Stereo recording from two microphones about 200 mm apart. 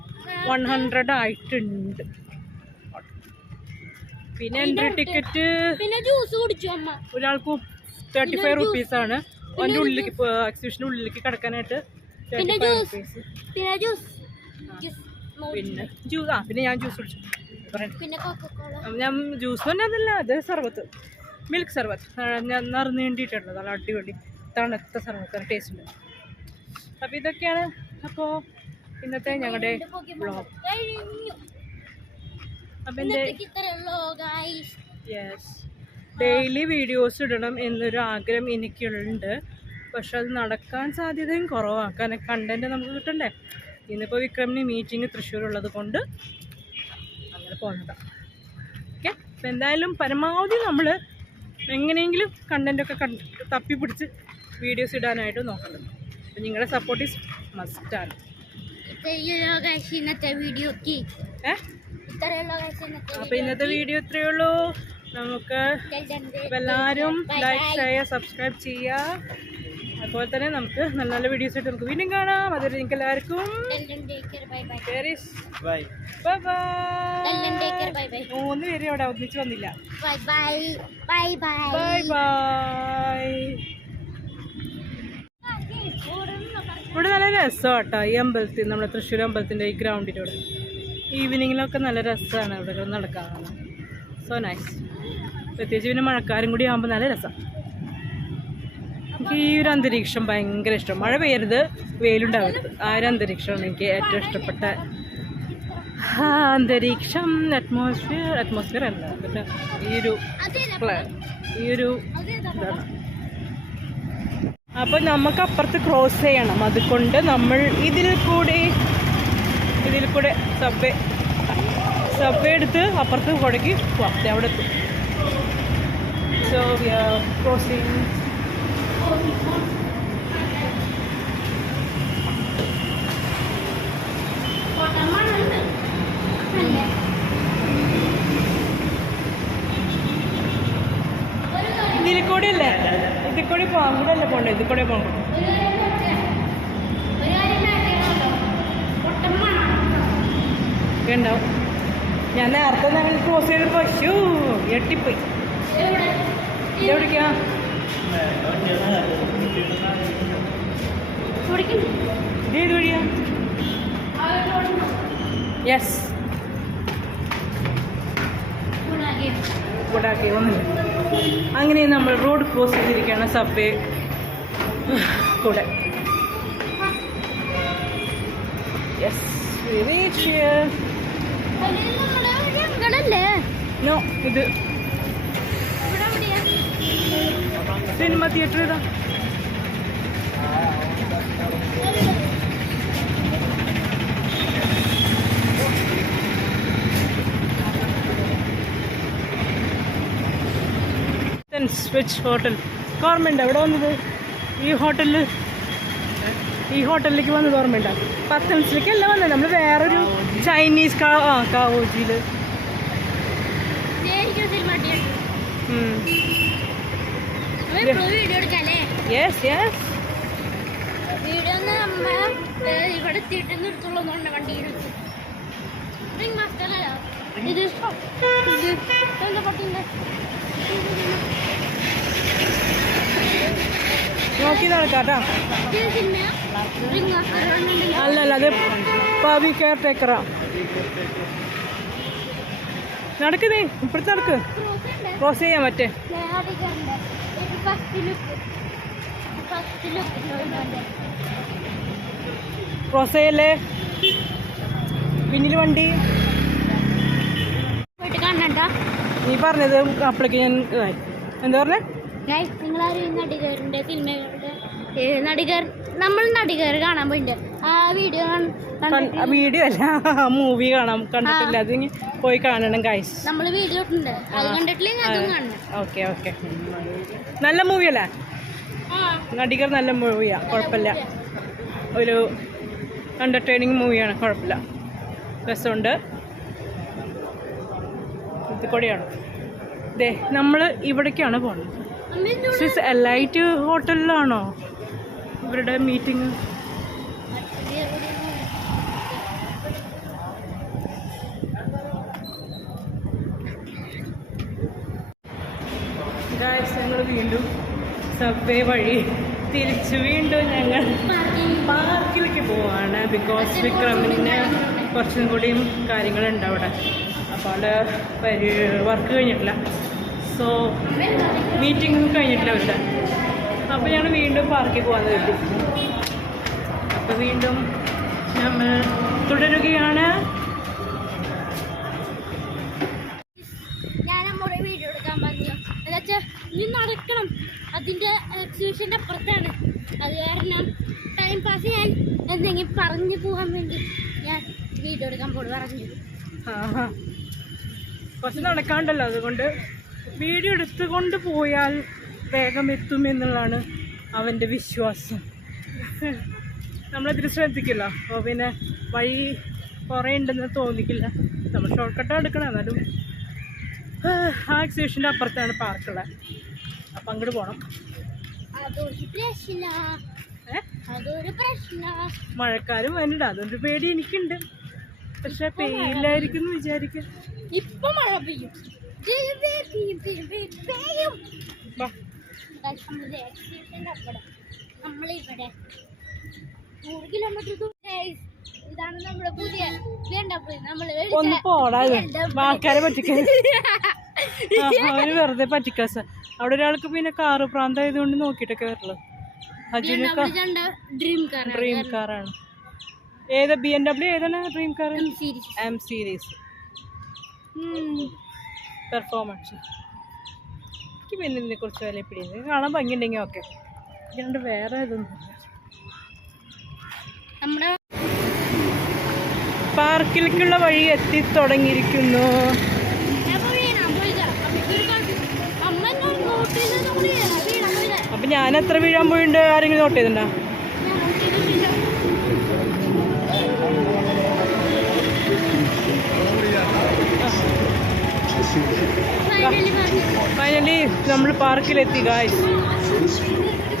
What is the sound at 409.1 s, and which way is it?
Speech, centre (ahead or behind).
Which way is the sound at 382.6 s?
25° right (ahead or behind).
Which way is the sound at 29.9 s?
10° left (ahead or behind).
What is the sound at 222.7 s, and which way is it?
Speech, 45° left (ahead or behind).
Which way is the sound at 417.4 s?
50° left (ahead or behind).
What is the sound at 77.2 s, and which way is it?
Speech, 25° left (ahead or behind).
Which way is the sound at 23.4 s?
5° left (ahead or behind).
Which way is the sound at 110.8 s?
Centre (ahead or behind).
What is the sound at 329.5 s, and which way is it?
Speech, 5° left (ahead or behind).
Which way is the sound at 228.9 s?
35° right (ahead or behind).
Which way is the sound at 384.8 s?
25° right (ahead or behind).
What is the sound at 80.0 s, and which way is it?
A child's voice, 15° left (ahead or behind).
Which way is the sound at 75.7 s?
20° right (ahead or behind).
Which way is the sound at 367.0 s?
10° left (ahead or behind).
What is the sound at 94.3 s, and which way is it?
Speech, 5° right (ahead or behind).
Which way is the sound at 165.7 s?
Centre (ahead or behind).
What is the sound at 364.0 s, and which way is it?
Speech, 15° left (ahead or behind).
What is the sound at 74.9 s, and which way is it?
Speech, 5° left (ahead or behind).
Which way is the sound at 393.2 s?
55° left (ahead or behind).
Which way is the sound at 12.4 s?
25° left (ahead or behind).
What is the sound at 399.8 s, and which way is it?
A woman's voice, 55° right (ahead or behind).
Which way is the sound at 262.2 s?
10° left (ahead or behind).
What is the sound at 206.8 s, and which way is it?
Speech, 10° right (ahead or behind).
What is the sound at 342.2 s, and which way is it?
A woman's voice, 15° right (ahead or behind).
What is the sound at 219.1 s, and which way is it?
Speech, centre (ahead or behind).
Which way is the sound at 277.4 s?
Centre (ahead or behind).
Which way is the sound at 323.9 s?
5° left (ahead or behind).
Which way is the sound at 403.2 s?
Centre (ahead or behind).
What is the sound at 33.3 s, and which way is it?
Child singing, 25° left (ahead or behind).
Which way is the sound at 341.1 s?
35° right (ahead or behind).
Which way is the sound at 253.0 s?
5° right (ahead or behind).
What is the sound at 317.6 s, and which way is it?
Speech, 5° left (ahead or behind).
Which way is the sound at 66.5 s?
10° left (ahead or behind).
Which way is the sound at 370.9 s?
30° right (ahead or behind).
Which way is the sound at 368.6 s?
25° right (ahead or behind).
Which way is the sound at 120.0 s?
5° right (ahead or behind).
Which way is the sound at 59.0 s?
50° left (ahead or behind).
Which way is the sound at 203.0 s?
10° right (ahead or behind).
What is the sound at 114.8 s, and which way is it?
Speech, 5° right (ahead or behind).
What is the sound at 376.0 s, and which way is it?
Speech, 10° left (ahead or behind).